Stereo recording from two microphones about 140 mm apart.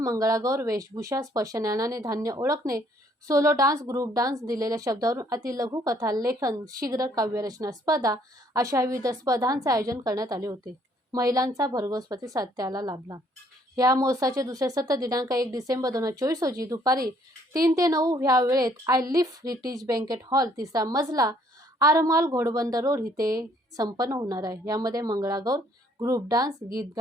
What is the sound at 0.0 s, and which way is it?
A woman's voice, 25° right (ahead or behind).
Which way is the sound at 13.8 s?
25° right (ahead or behind).